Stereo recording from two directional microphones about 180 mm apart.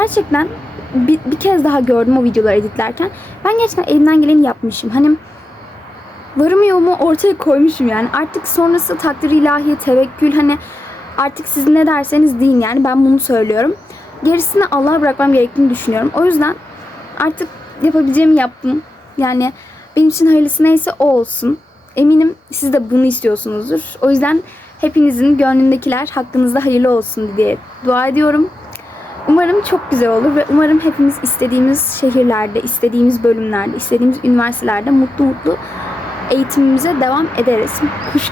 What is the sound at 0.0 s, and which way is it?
Speech, 10° left (ahead or behind).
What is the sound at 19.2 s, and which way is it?
A woman's voice, 15° left (ahead or behind).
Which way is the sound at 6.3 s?
10° left (ahead or behind).